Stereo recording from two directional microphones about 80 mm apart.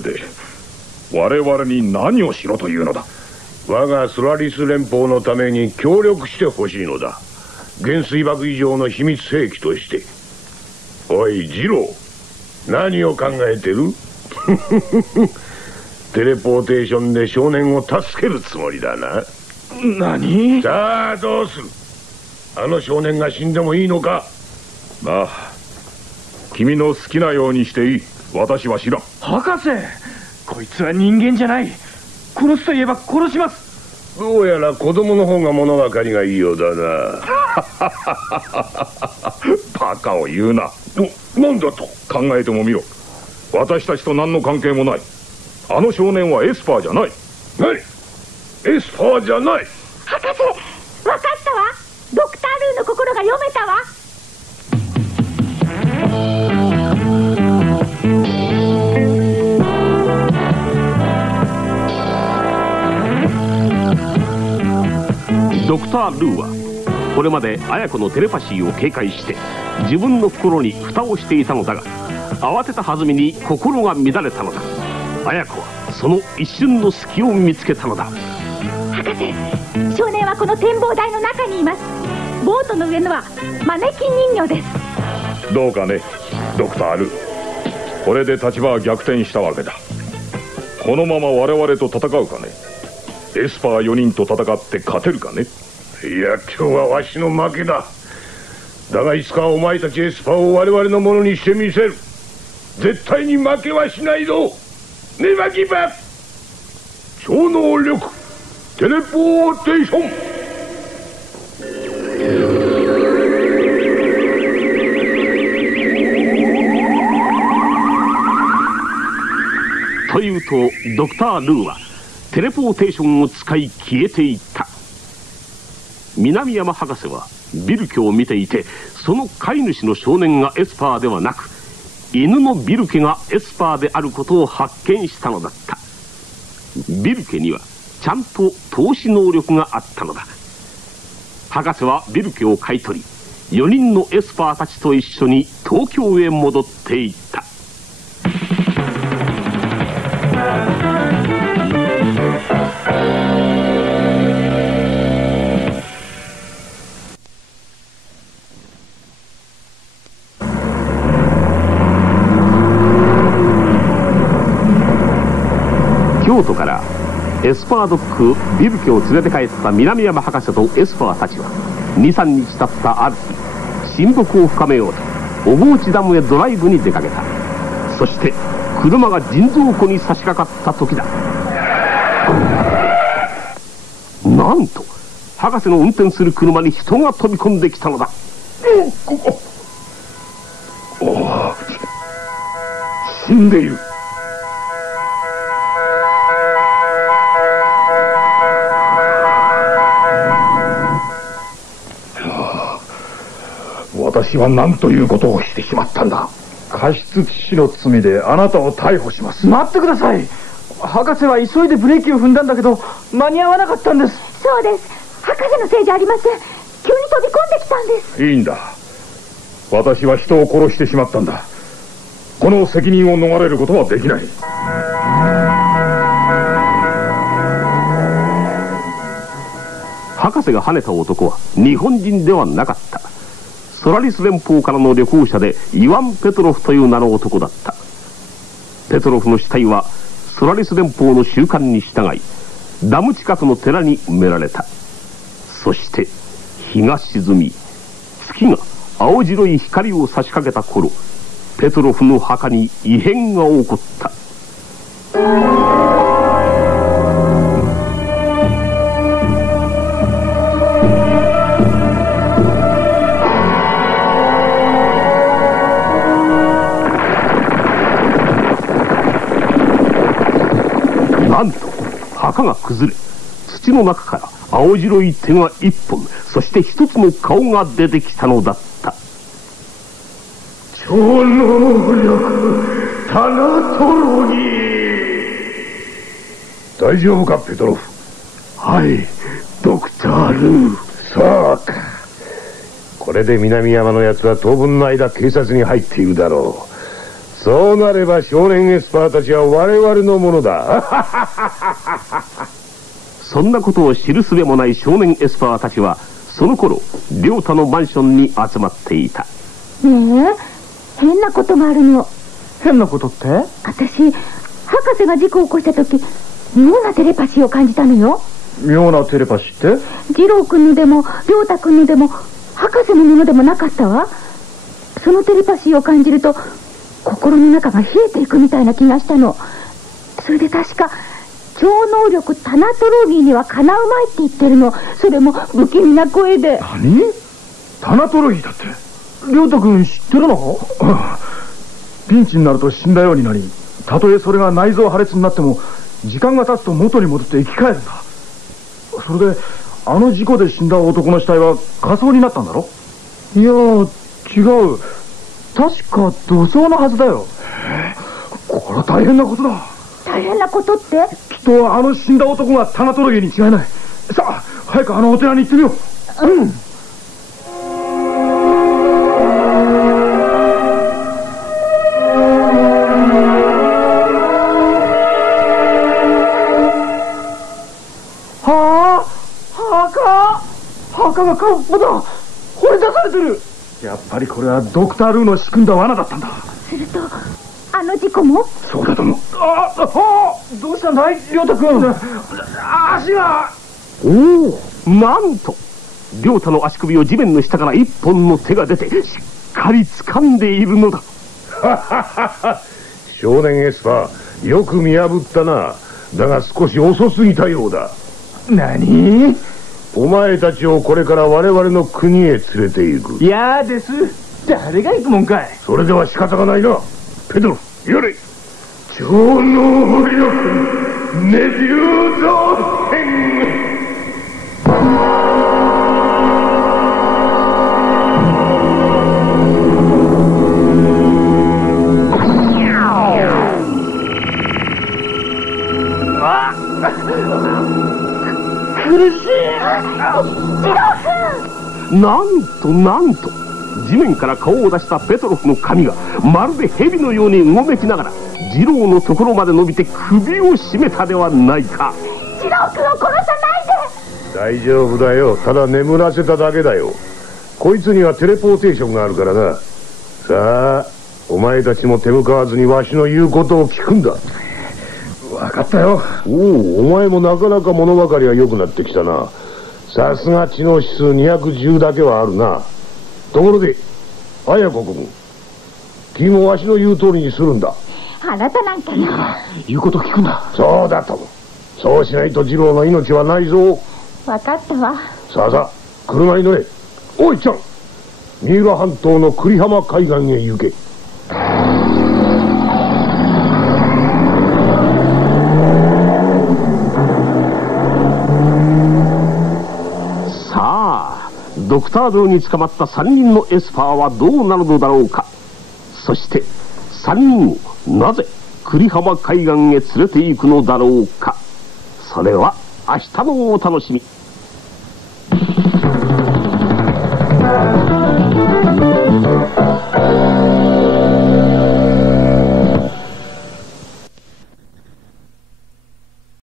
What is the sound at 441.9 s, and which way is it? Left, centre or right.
A man's voice, left.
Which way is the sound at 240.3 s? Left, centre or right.
Left.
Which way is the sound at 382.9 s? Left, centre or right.
Left.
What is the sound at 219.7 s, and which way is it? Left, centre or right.
Speech, left.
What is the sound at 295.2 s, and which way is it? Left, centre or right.
Speech, left.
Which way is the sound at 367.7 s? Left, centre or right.
Left.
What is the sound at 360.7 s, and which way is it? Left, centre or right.
Speech, left.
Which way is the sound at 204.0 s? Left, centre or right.
Left.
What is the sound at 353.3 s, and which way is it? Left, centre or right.
Speech, left.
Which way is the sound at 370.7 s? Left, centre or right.
Left.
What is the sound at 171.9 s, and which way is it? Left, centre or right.
Speech, left.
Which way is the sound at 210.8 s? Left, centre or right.
Left.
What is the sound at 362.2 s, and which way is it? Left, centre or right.
Speech, left.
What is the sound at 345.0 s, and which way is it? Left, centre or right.
Speech, left.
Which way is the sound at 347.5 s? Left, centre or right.
Left.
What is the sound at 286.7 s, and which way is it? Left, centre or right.
A man's voice, left.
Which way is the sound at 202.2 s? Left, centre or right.
Left.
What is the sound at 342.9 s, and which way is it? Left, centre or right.
Speech, left.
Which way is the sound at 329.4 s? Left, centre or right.
Left.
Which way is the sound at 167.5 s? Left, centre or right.
Left.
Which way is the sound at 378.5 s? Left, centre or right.
Left.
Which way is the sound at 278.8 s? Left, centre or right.
Left.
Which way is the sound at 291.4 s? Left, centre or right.
Left.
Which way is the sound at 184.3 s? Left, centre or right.
Left.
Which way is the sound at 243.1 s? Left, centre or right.
Left.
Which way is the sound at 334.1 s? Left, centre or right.
Left.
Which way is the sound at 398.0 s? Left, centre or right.
Left.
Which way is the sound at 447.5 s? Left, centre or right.
Left.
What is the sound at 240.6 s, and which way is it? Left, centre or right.
Speech, left.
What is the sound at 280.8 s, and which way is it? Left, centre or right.
Music, left.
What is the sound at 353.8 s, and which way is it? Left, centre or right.
Speech, left.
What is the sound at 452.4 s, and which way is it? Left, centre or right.
Music, left.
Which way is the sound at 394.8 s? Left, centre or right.
Left.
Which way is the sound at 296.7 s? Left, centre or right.
Left.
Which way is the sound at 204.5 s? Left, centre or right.
Left.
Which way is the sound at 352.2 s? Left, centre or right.
Centre.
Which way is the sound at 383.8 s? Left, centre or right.
Left.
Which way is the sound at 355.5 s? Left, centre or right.
Left.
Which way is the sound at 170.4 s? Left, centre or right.
Left.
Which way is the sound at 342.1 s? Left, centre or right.
Left.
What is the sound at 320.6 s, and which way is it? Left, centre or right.
Speech, left.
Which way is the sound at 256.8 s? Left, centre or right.
Left.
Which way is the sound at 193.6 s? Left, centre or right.
Left.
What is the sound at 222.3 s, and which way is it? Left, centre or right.
Speech, left.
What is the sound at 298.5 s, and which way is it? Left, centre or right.
Speech, left.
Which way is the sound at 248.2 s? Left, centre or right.
Left.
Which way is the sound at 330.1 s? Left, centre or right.
Left.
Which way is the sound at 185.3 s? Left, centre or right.
Left.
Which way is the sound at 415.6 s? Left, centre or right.
Left.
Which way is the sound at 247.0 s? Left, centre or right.
Left.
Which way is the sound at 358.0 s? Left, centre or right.
Left.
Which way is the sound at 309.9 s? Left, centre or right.
Left.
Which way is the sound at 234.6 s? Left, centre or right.
Centre.